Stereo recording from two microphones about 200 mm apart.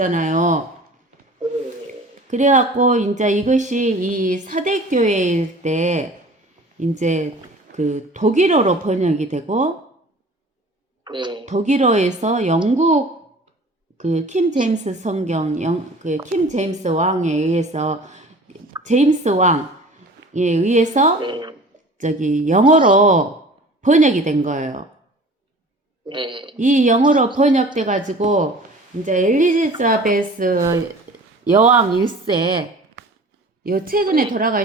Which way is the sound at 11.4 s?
35° right (ahead or behind).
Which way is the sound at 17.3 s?
35° right (ahead or behind).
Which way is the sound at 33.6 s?
45° right (ahead or behind).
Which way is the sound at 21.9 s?
40° right (ahead or behind).